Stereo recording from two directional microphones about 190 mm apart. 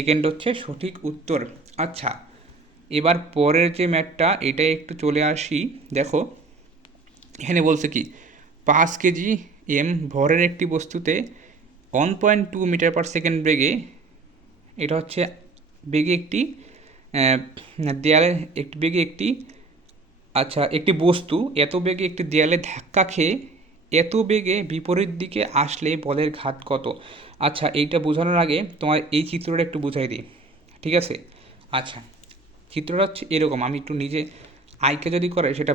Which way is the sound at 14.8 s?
30° right (ahead or behind).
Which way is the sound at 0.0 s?
30° right (ahead or behind).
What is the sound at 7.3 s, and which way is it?
A man's voice, 40° right (ahead or behind).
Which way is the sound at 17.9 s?
35° right (ahead or behind).